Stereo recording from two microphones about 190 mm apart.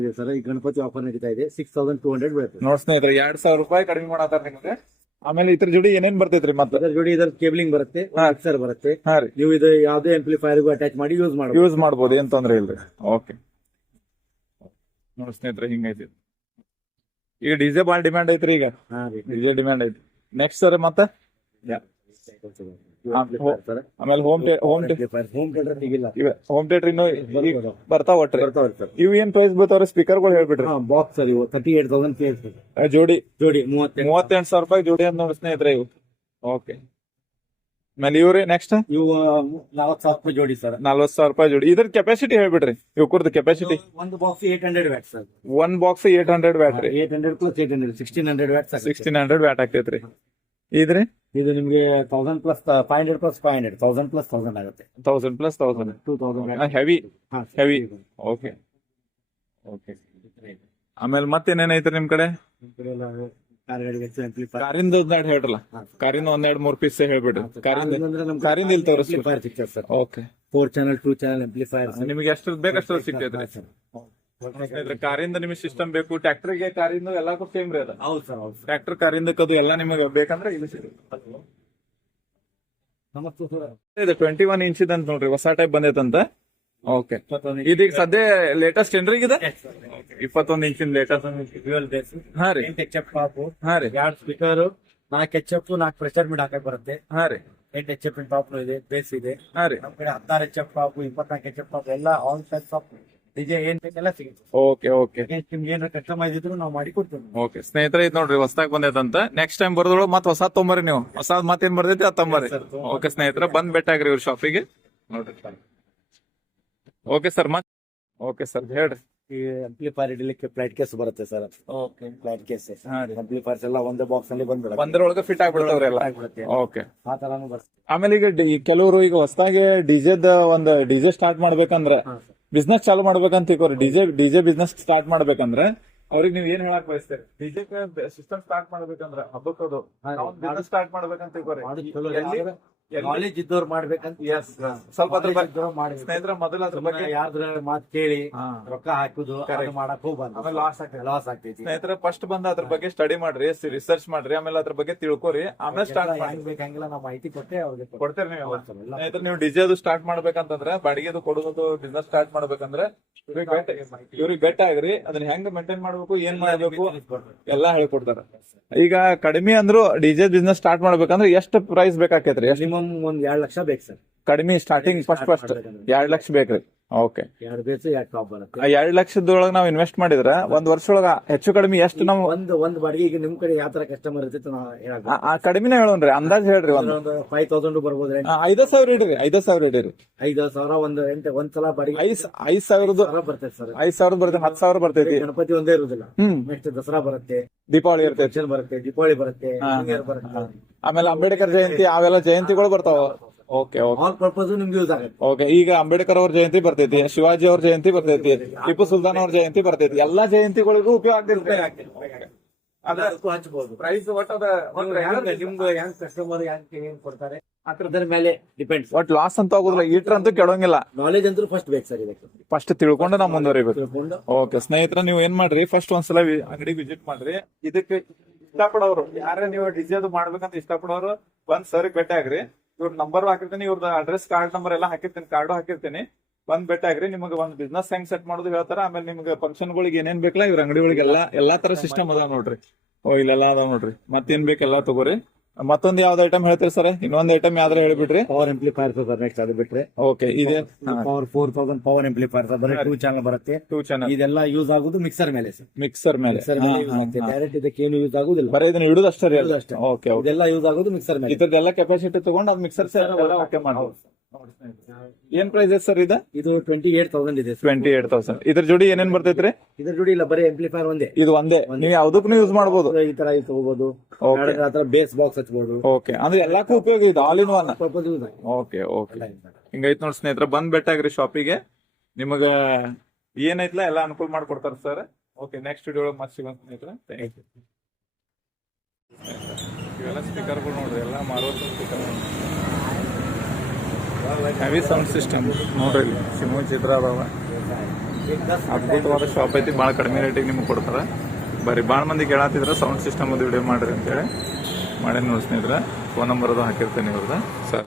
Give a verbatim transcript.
Sir ಈ Ganapati offer ನಡೀತಾ ಇದೆ. ಸಿಕ್ಸ್ ತೌಸಂಡ್ ಟೂ ಹಂಡ್ರೆಡ್ ಬರುತ್ತೆ ನೋಡಿ ಸ್ನೇಹಿತರೆ. ಎರಡ್ ಸಾವಿರ ರೂಪಾಯಿ ಕಡಿಮೆ ಮಾಡಾತಾರ ನಿಮಗೆ. ಆಮೇಲೆ ಇದ್ರ ಜೋಡಿ ಏನೇನ್ ಬರ್ತೈತ್ರಿ? ಮತ್ತೆ ಇದ್ರ ಜೋಡಿ ಇದ್ರ ಕೇಬಲಿಂಗ್ ಬರುತ್ತೆ, ಮಿಕ್ಸರ್ ಬರುತ್ತೆ. ನೀವು ಇದು ಯಾವ್ದೇ ಆಂಪ್ಲಿಫೈರ್ ಅಟ್ಯಾಚ್ ಮಾಡಿ ಯೂಸ್ ಮಾಡಿ ಯೂಸ್ ಮಾಡಬಹುದು, ಏನ್ ತೊಂದ್ರೆ ಇಲ್ರಿ. ಓಕೆ ನೋಡಿ ಸ್ನೇಹಿತರೆ, ಹಿಂಗೈತಿ. ಈಗ ಡಿಜೆ ಬಾಳ ಡಿಮ್ಯಾಂಡ್ ಐತ್ರಿ. ಈಗ ಡಿಜೆ ಡಿಮ್ಯಾಂಡ್ ಐತಿ. ನೆಕ್ಸ್ಟ್ ಸರ್ ಮತ್ತೆ ಆಮೇಲೆ home home home theatre ಸಿಗಿಲ್ಲ. Home theatre ಇನ್ನು ಬರ್ತಾವ ಒಟ್ರೆ. ಇವು ಏನ್ ಪ್ರೈಸ್ ಬರ್ತಾವ್ರಿ? ಸ್ಪೀಕರ್ ಗಳು ಹೇಳ್ಬಿಟ್ರಿ. ಬಾಕ್ಸ್ ಸರ್ ಇವು ತರ್ಟಿ ಏಟ್ ತೌಸಂಡ್ ಜೋಡಿ ಜೋಡಿ ಮೂವತ್ತೆಂಟು ಸಾವಿರ ರೂಪಾಯಿ ಜೋಡಿ ಅಂತ ನೋಡಿ ಸ್ನೇಹಿತರೆ ಇವು. ಓಕೆ ಆಮೇಲೆ ಇವ್ರಿ ನೆಕ್ಸ್ಟ್ ಇವು ನಲ್ವತ್ತು ಸಾವಿರ ರೂಪಾಯಿ ಜೋಡಿ ಸರ್. ನಲ್ವತ್ತು ಸಾವಿರ ರೂಪಾಯಿ ಜೋಡಿ. ಇದ್ರ ಕೆಪಾಸಿಟಿ ಹೇಳ್ಬಿಡ್ರಿ. ಇವ್ ಕುರ್ದ ಕೆಪಾಸಿಟಿ ಒಂದು box eight hundred watt sir. One box eight hundred watt ರೀ. Eight hundred plus eight hundred sixteen hundred watt sixteen hundred watt ಆಗ್ತೈತ್ರಿ. ಇದ್ರಿ ಇದು ನಿಮ್ಗೆ thousand plus five hundred plus five hundred thousand plus thousand ಆಗುತ್ತೆ. Thousand plus thousand two thousand heavy heavy. Okay okay ಆಮೇಲೆ ಮತ್ತೇನೇನೈತ್ರಿ ನಿಮ್ ಕಡೆ? ಕಾರಿಂದ ಒಂದೆರಡು ಹೇಳ್ರಲ್ಲ. ಕಾರಿಂದ ಒಂದೆರಡು ಮೂರ್ ಪೀಸ್ ಹೇಳ್ಬಿಡ್ರಿ. ಕಾರಿಂದ ಕಾರಿಂದ ಇಲ್ಲಿ ತೋರಿಸ್ತೀವಿ sir. Okay four channel two channel amplifier ನಿಮಗೆ ಎಷ್ಟು ಬೇಕಷ್ಟು ಸಿಗ್ತೈತ್ರಿ ಸರ್. ಕಾರಿಂದ ನಿಮಗೆ ಸಿಸ್ಟಮ್ ಬೇಕು. ಟ್ರ್ಯಾಕ್ಟರ್ಗೆ ಕಾರಿಂದ ಎಲ್ಲಕ್ಕೂ ಸೇಮ್ ರೀ ಅದ. ಹೌದು ಸರ್. ಹೌದು ಟ್ರ್ಯಾಕ್ಟರ್ ಕಾರಿಂದಕ್ಕದು ಎಲ್ಲ ನಿಮಗೆ ಬೇಕಂದ್ರೆ ಇಲ್ಲಿ ಸಿಗುತ್ತೆ. ನಮಸ್ತೆ ಸರ್. ಇದು ಟ್ವೆಂಟಿ ಒನ್ ಇಂಚ್ ಅಂತ ನೋಡ್ರಿ, ಹೊಸ ಟೈಪ್ ಬಂದೈತಂತ. ಓಕೆ ಇದೀಗ ಸದ್ಯ ಲೇಟೆಸ್ಟ್ ಏನ್ರಿ ಇದೆ? ಇಪ್ಪತ್ತೊಂದು ಇಂಚಿನ ಲೇಟೆಸ್ಟ್. ಹಾ ರೀ. ಹಾ ರೀ. ಎರಡು ಸ್ಪೀಕರ್, ನಾಲ್ಕು ಎಚ್ ಎಫ್, ನಾಲ್ಕು ಪ್ರೆಷರ್ ಮೀಡ್ ಹಾಕಕ್ ಬರುತ್ತೆ. ಹಾ ರೀ. ಎಂಟು ಎಚ್ ಎಫ್ ಟಾಪ್ ಇದೆ, ಬೇಸ್ ಇದೆ. ಹಾ ರೀ. ನಮ್ ಕಡೆ ಹದಿನಾರು ಎಚ್ ಎಫ್ ಟಾಪ್, ಇಪ್ಪತ್ನಾಲ್ಕು ಎಚ್ ಎಫ್ ಟಾಪ್ ಎಲ್ಲ ಆಲ್ ಟೈಪ್ಸ್ ಆಫ್ ಡಿಜೆ ಏನ್ ಬೇಕೆಲ್ಲ ಸಿಗುತ್ತೆ. ಓಕೆ ಓಕೆ ನಿಮ್ಗೆ ಏನಾರ ಕಸ್ಟಮೈಸ್ ಇದ್ರು ನಾವು ಮಾಡಿ ಕೊಡ್ತೀವಿ. ಓಕೆ ಸ್ನೇಹಿತರೆ, ಇದು ನೋಡ್ರಿ ಹೊಸದಾಗಿ ಬಂದೈತಂತ. ನೆಕ್ಸ್ಟ್ ಟೈಮ್ ಬರೋದ್ರೊಳಗೆ ಮತ್ತೆ ಹೊಸ ತೊಂಬರಿ ನೀವು. ಹೊಸದ್ ಮತ್ತೇನ್ ಬರ್ತೈತಿ ಅದ್ ತೊಂಬರಿ. ಓಕೆ ಸ್ನೇಹಿತರೆ, ಬಂದ್ ಬೆಟ್ಟಾಗ್ರಿ ಇವ್ರ ಶಾಪಿಗೆ ನೋಡ್ರಿ. Okay sir. ಮತ್ ಓಕೆ ಸರ್ ಹೇಳ್ರಿ. ಈ ಆಂಪ್ಲಿಫೈರ್ ಇಡಲಿಕ್ಕೆ ಫ್ಲೈಟ್ ಕೇಸ್ ಬರುತ್ತೆ sir. Okay flight case. Amplifiers ಎಲ್ಲ ಒಂದೇ ಬಾಕ್ಸ್ ಅಲ್ಲಿ ಬಂದ್ಬಿಡುತ್ತೆ. ಒಂದರೊಳಗೆ ಫಿಟ್ ಆಗ್ಬಿಡ್ತಾವ್ರಿ ಎಲ್ಲ. ಓಕೆ ಆ ತರಾನು ಬರುತ್ತೆ. ಆಮೇಲೆ ಈಗ ಕೆಲವರು ಈಗ ಹೊಸದಾಗಿ ಡಿಜೆದ ಒಂದು ಡಿಜೆ ಸ್ಟಾರ್ಟ್ ಮಾಡ್ಬೇಕಂದ್ರೆ, ಬಿಸ್ನೆಸ್ ಚಾಲು ಮಾಡ್ಬೇಕಂತ ತಿಳ್ಕೊರಿ. ಡಿಜೆ ಡಿಜೆ ಬಿಸ್ನೆಸ್ ಸ್ಟಾರ್ಟ್ ಮಾಡ್ಬೇಕಂದ್ರೆ ಅವ್ರಿಗೆ ನೀವ್ ಏನ್ ಹೇಳಕ್ ಬಯಸ್ತೀರಿ? ಡಿಜೆ ಸಿಸ್ಟಮ್ ಸ್ಟಾರ್ಟ್ ಮಾಡ್ಬೇಕಂದ್ರೆ ಹಬ್ಬಕ್ಕದು ಬಿಸ್ನೆಸ್ ಸ್ಟಾರ್ಟ್ ಮಾಡ್ಬೇಕಂತ ತಿಳ್ಕೊರಿ. ನಾಲೆಜ್ ಇದ್ದವ್ರು ಮಾಡ್ಬೇಕಂತ. ಸ್ವಲ್ಪ ಸ್ನೇಹಿತರ ಮೊದಲ ಅದ್ರ ಬಗ್ಗೆ ಯಾರ್ದ್ರ ಮಾತು ಕೇಳಿ ರೊಕ್ಕ ಹಾಕುದು ಮಾಡಕ್ ಹೋಗ್ಬಾರ್ದು. ಲಾಸ್ ಆಗ್ತೈತಿ ಲಾಸ್ ಆಗ್ತೈತಿ ಸ್ನೇಹಿತರ. ಫಸ್ಟ್ ಬಂದ ಅದ್ರ ಬಗ್ಗೆ ಸ್ಟಡಿ ಮಾಡ್ರಿ, ರಿಸರ್ಚ್ ಮಾಡ್ರಿ, ಆಮೇಲೆ ಅದ್ರ ಬಗ್ಗೆ ತಿಳ್ಕೊರಿ, ಆಮೇಲೆ ಸ್ಟಾರ್ಟ್ ಮಾಡ್ಬೇಕಂಗಿಲ್ಲ. ನಾವು ಮಾಹಿತಿ ಕೊಟ್ಟೆ ಅವ್ರಿಗೆ ಕೊಡ್ತೇವೆ. ನೀವು ಸ್ನೇಹಿತರ ನೀವು ಡಿಜೆ ಅದು ಸ್ಟಾರ್ಟ್ ಮಾಡ್ಬೇಕಂತಂದ್ರೆ, ಬಾಡಿಗೆದು ಕೊಡೋದು ಬಿಸ್ನೆಸ್ ಸ್ಟಾರ್ಟ್ ಮಾಡ್ಬೇಕಂದ್ರೆ ಇವ್ರಿಗೆ ಬೆಟ್ಟ ಇವ್ರಿಗೆ ಬೆಟ್ಟ ಆಗ್ರಿ. ಅದನ್ನ ಹೆಂಗ್ ಮೇಂಟೈನ್ ಮಾಡ್ಬೇಕು, ಏನ್ ಮಾಡ್ಬೇಕು ಎಲ್ಲಾ ಹೇಳ್ಕೊಡ್ತಾರ. ಈಗ ಕಡಿಮೆ ಅಂದ್ರು ಡಿಜೆ ಬಿಸ್ನೆಸ್ ಸ್ಟಾರ್ಟ್ ಮಾಡ್ಬೇಕಂದ್ರೆ ಎಷ್ಟು ಪ್ರೈಸ್ ಬೇಕಾಕೈತ್ರಿ? ಮಿನಿಮಮ್ ಒಂದ್ ಎರಡ್ ಲಕ್ಷ ಬೇಕು ಸರ್. ಕಡಿಮೆ ಸ್ಟಾರ್ಟಿಂಗ್ ಫಸ್ಟ್ ಫಸ್ಟ್ ಎರಡ್ ಲಕ್ಷ ಬೇಕ್ರಿ. ಓಕೆ, ಎರಡ್ ಲಕ್ಷದೊಳಗ ನಾವ್ ಇನ್ವೆಸ್ಟ್ ಮಾಡಿದ್ರ ಒಂದ್ ವರ್ಷದೊಳಗ ಹೆಚ್ಚು ಕಡಿಮೆ ಎಷ್ಟು ನಾವು ಒಂದ್ ಒಂದ್ ಬಾಡಿಗೆ ಈಗ ನಿಮ್ ಕಡೆ ಯಾವ ತರ ಕಸ್ಟಮರ್ ಇರ್ತೈತಿ ಕಡಿಮೆನ ಹೇಳೋನ್ರಿ, ಅಂದಾಜ್ ಹೇಳ್ರಿ. ಒಂದು ಫೈವ್ ತೌಸಂಡ್ ಬರ್ಬೋದ್ರಿ. ಐದ ಸಾವಿರ ಇಡ್ರಿ, ಐದ ಸಾವಿರ ಇಡ್ರಿ. ಐದ್ ಸಾವಿರ ಒಂದ್ ಎಂಟು ಒಂದ್ಸಲ ಬಾಡಿಗೆ ಐದ್ ಐದ್ ಸಾವಿರದ ಬರ್ತೈತಿ ಸರ್. ಐದ್ ಸಾವಿರದ ಬರ್ತೈತಿ, ಹತ್ತು ಸಾವಿರ ಬರ್ತೈತಿ. ಗಣಪತಿ ಒಂದೇ ಇರುದಿಲ್ಲ, ನೆಕ್ಸ್ಟ್ ದಸರಾ ಬರುತ್ತೆ, ದೀಪಾವಳಿ ಇರ್ತೈತಿ, ಬರುತ್ತೆ ದೀಪಾವಳಿ ಬರುತ್ತೆ, ಬರುತ್ತೆ, ಆಮೇಲೆ ಅಂಬೇಡ್ಕರ್ ಜಯಂತಿ ಅವೆಲ್ಲ ಜಯಂತಿಗಳು ಬರ್ತಾವ. ಓಕೆ, ಆಲ್ ಪರ್ಪಸ್ ನಿಮ್ಗೆ ಯೂಸ್ ಆಗುತ್ತೆ. ಓಕೆ, ಈಗ ಅಂಬೇಡ್ಕರ್ ಅವ್ರ ಜಯಂತಿ ಬರ್ತೈತಿ, ಶಿವಾಜಿ ಅವ್ರ ಜಯಂತಿ ಬರ್ತೈತಿ, ಟಿಪ್ಪು ಸುಲ್ತಾನ್ ಅವ್ರ ಜಯಂತಿ ಬರ್ತೈತಿ. ಎಲ್ಲಾ ಜಯಂತಿಗಳಿಗೂ ಉಪಯೋಗ ಆಗ್ತೈತಿ. ಹಚ್ಚಬಹುದು. ಪ್ರೈಸ್ ನಿಮ್ಗೆ ಹೆಂಗ್ ಕಸ್ಟಮರ್ ಹೆಂಗ್ ಏನ್ ಕೊಡ್ತಾರೆ ಅದ್ರ ಮೇಲೆ ಡಿಪೆಂಡ್. ಒಟ್ ಲಾಸ್ ಅಂತ ಆಗುದಿಲ್ಲ, ಈಟ್ರ ಅಂತೂ ಕೆಡೋಂಗಿಲ್ಲ. ನಾಲೆಜ್ ಅಂತೂ ಫಸ್ಟ್ ಬೇಕು ಸರ್. ಇದಕ್ಕೆ ಫಸ್ಟ್ ತಿಳ್ಕೊಂಡು ನಾವು ಮುಂದುವರಿಬೇಕು. ಓಕೆ ಸ್ನೇಹಿತರ, ನೀವು ಏನ್ ಮಾಡ್ರಿ, ಫಸ್ಟ್ ಒಂದ್ಸಲ ಅಂಗಡಿ ವಿಸಿಟ್ ಮಾಡ್ರಿ. ಇದಕ್ಕೆ ಇಷ್ಟಪಡೋರು ಯಾರೇ ನೀವು ಡಿಜೆದು ಮಾಡ್ಬೇಕಂತ ಇಷ್ಟಪಡೋರು ಒಂದ್ ಸರ್ ಭೇಟಿ ಆಗ್ರಿ. ಇವ್ರ ನಂಬರ್ ಹಾಕಿರ್ತೀನಿ, ಇವ್ರದ್ದು ಅಡ್ರೆಸ್ ಕಾರ್ಡ್ ನಂಬರ್ ಎಲ್ಲ ಹಾಕಿರ್ತೀನಿ, ಕಾರ್ಡು ಹಾಕಿರ್ತೀನಿ. ಒಂದ್ ಬೆಟ್ಟ ಆಗ್ರಿ, ನಿಮ್ಗೆ ಒಂದ್ ಬಿಸ್ನೆಸ್ ಹೆಂಗ್ ಸೆಟ್ ಮಾಡೋದು ಹೇಳ್ತಾರ. ಆಮೇಲೆ ನಿಮ್ಗೆ ಫಂಕ್ಷನ್ ಗಳಿಗೆ ಏನೇನ್ ಬೇಕಲ್ಲ ಇವ್ರ ಅಂಗಡಿ ಒಳಗೆ ಎಲ್ಲಾ ಎಲ್ಲಾ ತರ ಸಿಸ್ಟಮ್ ಅದಾವ ನೋಡ್ರಿ. ಓ ಇಲ್ಲೆಲ್ಲಾ ಅದಾವ ನೋಡ್ರಿ. ಮತ್ತೇನ್ ಬೇಕೆಲ್ಲ ತಗೋರಿ. ಮತ್ತೊಂದ್ ಯಾವ್ದು ಐಟಮ್ ಹೇಳ್ತೀರಿ ಸರ್? ಇನ್ನೊಂದ್ ಐಟಮ್ ಯಾವ್ದಾರ ಹೇಳ್ಬಿಡ್ರಿ. ಪವರ್ ಎಂಪ್ಲಿಫೈರ್ ನೆಕ್ಸ್ಟ್ ಅದು ಬಿಟ್ರೆ. ಓಕೆ, ಇದೆ power four thousand power amplifier ಬರೀ ಟೂ ಚಾನಲ್ ಬರುತ್ತೆ. ಟೂ ಚಾನಲ್ ಇದೆಲ್ಲ ಯೂಸ್ ಆಗುದು ಮಿಕ್ಸರ್ ಮೇಲೆ ಸರ್. ಮಿಕ್ಸರ್ ಮೇಲೆ ಡೈರೆಕ್ಟ್ ಇದಕ್ಕೆ ಏನು ಯೂಸ್ ಆಗುದಿಲ್ಲ, ಬರೀ ಇದನ್ನ ಇಡುದು ಅಷ್ಟೇ ಅಷ್ಟೇ. ಓಕೆ, ಇದೆಲ್ಲ ಯೂಸ್ ಆಗುದು ಮಿಕ್ಸರ್ ಮೇಲೆ. ಇದ್ರದ್ದೆಲ್ಲ ಕೆಪಾಸಿಟಿ ತಗೊಂಡು ಅದು ಮಿಕ್ಸರ್ ಓಕೆ ಮಾಡೋದು. ಏನ್ ಪ್ರೈಸ್ ಇದೆ ಸರ್? ಇದು ಇದು ಟ್ವೆಂಟಿ ಏಟ್ ತೌಸಂಡ್ ಇದೆ. ಟ್ವೆಂಟಿ ಏಟ್ ತೌಸಂಡ್ ಇದ್ರ ಜೋಡಿ ಏನೇನ್ ಬರ್ತೈತ್ರಿ? ಇದ್ರ ಜೋಡಿ ಇಲ್ಲ, ಬರೀ ಎಂಪ್ಲಿಫೈರ್ ಒಂದೇ. ಇದು ಒಂದೇ, ನೀವು ಯಾವ್ದಕ್ಕೂ ಯೂಸ್ ಮಾಡಬಹುದು. ಈ ತರ ತಗೋಬಹುದು, ಬೇಸ್ ಬಾಕ್ಸ್ ಹಚ್ಬಹುದು. ಓಕೆ, ಅಂದ್ರೆ ಎಲ್ಲಕ್ಕೂ ಉಪಯೋಗ ಇದೆ, all in one. Okay okay, ಹಿಂಗೈತ್ ನೋಡಿ ಸ್ನೇಹಿತರೆ. ಬಂದ್ ಬೆಟ್ಟಾಗ್ರಿ ಶಾಪಿಗೆ, ನಿಮಗ ಏನೈತ್ಲ ಎಲ್ಲಾ ಅನುಕೂಲ ಮಾಡ್ಕೊಡ್ತಾರ ಸರ್. ಓಕೆ, ನೆಕ್ಸ್ಟ್ ವಿಡಿಯೋ ಮತ್ತೆ ಸಿಗೋಣ ಸ್ನೇಹಿತರೆ. Thank you. ಇವೆಲ್ಲ ಸ್ಪೀಕರ್ಗಳು ನೋಡ್ರಿ, ಎಲ್ಲ Maruti speaker, heavy sound system ನೋಡ್ರಿ. ಸಿಮೋ ಚಿತ್ರ ಅದಾವ, ಅದ್ಭುತವಾದ ಶಾಪ್ ಐತಿ. ಭಾಳ ಕಡಿಮೆ ರೇಟಿಗೆ ನಿಮ್ಗೆ ಕೊಡ್ತಾರ. ಬರೀ ಭಾಳ ಮಂದಿ ಕೇಳತ್ತಿದ್ರ ಸೌಂಡ್ ಸಿಸ್ಟಮ್ ಅದು ವಿಡಿಯೋ ಮಾಡ್ರಿ ಅಂತೇಳಿ ಮಾಡಿ ನೋಡಿ ಸ್ನೇಹಿತರೆ. ಫೋನ್ ನಂಬರ್ ಅದು ಹಾಕಿರ್ತೇನೆ ಇವ್ರದ್ದು ಸರ್.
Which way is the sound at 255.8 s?
30° left (ahead or behind).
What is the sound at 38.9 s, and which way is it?
Speech, 35° left (ahead or behind).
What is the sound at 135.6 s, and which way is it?
Speech, 60° right (ahead or behind).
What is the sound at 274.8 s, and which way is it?
Speech, 40° left (ahead or behind).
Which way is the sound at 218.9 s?
15° left (ahead or behind).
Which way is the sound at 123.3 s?
15° left (ahead or behind).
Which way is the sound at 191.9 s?
25° left (ahead or behind).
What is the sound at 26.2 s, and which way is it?
Speech, 15° right (ahead or behind).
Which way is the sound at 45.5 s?
5° left (ahead or behind).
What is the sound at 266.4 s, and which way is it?
Speech, 30° left (ahead or behind).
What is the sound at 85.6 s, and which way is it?
Speech, 35° right (ahead or behind).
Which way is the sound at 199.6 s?
20° left (ahead or behind).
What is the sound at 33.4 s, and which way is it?
Speech, 50° left (ahead or behind).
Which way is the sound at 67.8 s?
25° left (ahead or behind).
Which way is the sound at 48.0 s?
55° left (ahead or behind).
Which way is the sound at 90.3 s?
10° right (ahead or behind).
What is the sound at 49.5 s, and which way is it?
Speech, 5° right (ahead or behind).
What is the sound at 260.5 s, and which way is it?
Speech, 30° left (ahead or behind).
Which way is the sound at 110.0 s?
20° right (ahead or behind).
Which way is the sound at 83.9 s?
30° right (ahead or behind).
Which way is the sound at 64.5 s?
25° left (ahead or behind).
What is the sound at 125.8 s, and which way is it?
A man's voice, 5° right (ahead or behind).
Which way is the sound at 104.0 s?
25° right (ahead or behind).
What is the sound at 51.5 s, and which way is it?
A man's voice, 30° left (ahead or behind).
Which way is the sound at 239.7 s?
50° left (ahead or behind).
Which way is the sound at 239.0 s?
20° left (ahead or behind).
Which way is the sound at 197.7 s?
20° left (ahead or behind).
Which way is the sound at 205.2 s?
25° left (ahead or behind).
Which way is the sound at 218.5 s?
Centre (ahead or behind).